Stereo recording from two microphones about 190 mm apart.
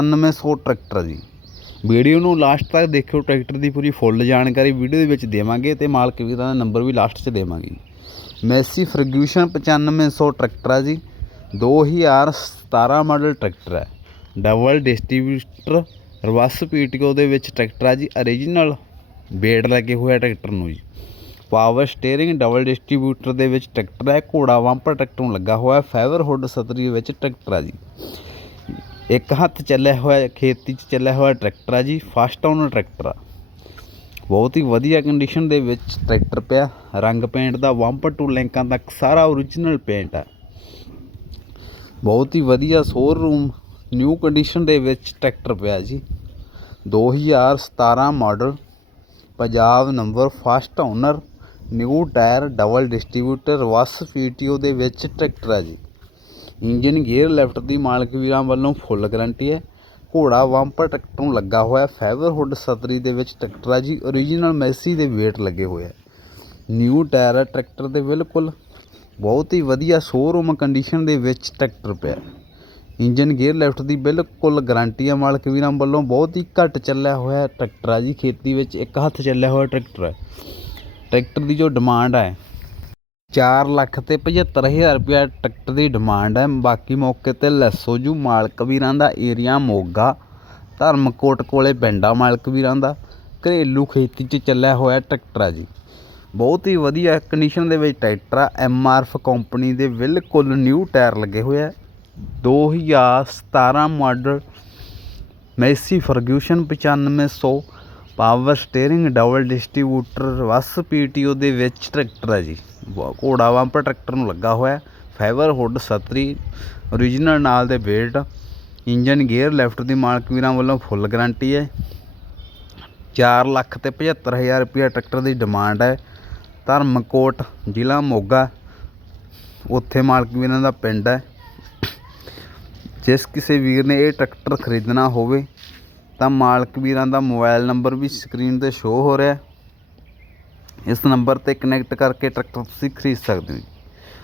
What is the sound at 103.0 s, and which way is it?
Speech, 10° left (ahead or behind).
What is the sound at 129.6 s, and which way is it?
Speech, 10° left (ahead or behind).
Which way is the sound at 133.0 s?
10° left (ahead or behind).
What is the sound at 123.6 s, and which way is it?
Speech, 5° left (ahead or behind).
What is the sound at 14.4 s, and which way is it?
Speech, 40° left (ahead or behind).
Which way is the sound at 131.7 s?
5° left (ahead or behind).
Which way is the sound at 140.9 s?
10° left (ahead or behind).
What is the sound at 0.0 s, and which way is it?
Speech, 15° left (ahead or behind).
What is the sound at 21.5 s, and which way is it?
Speech, 35° left (ahead or behind).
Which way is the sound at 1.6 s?
35° left (ahead or behind).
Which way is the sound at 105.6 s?
10° left (ahead or behind).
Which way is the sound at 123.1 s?
5° left (ahead or behind).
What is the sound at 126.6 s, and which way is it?
Speech, 10° left (ahead or behind).